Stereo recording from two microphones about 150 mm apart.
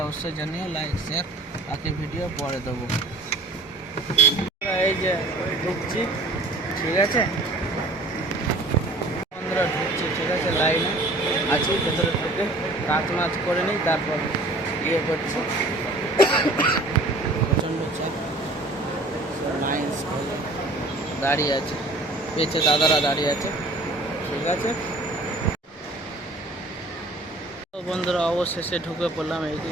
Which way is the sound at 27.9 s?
5° left (ahead or behind).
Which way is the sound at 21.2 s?
20° left (ahead or behind).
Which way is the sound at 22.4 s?
35° left (ahead or behind).